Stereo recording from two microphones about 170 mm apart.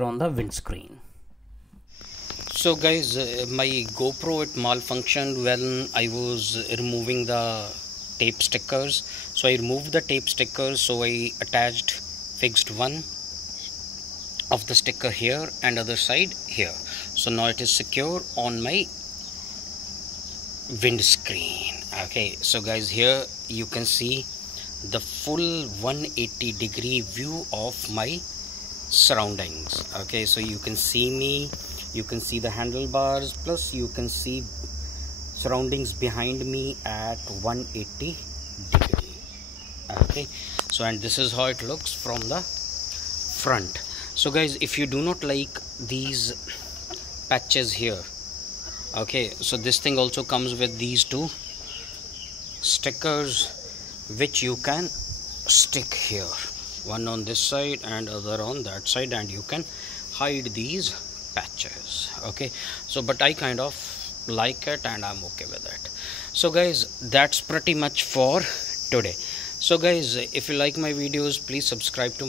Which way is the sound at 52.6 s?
Centre (ahead or behind).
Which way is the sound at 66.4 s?
Centre (ahead or behind).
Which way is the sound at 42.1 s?
10° left (ahead or behind).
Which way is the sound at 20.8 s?
15° right (ahead or behind).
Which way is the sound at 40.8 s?
5° right (ahead or behind).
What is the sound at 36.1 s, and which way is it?
Cricket, 15° right (ahead or behind).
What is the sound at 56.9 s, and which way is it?
Speech, centre (ahead or behind).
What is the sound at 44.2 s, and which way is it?
Speech, 5° left (ahead or behind).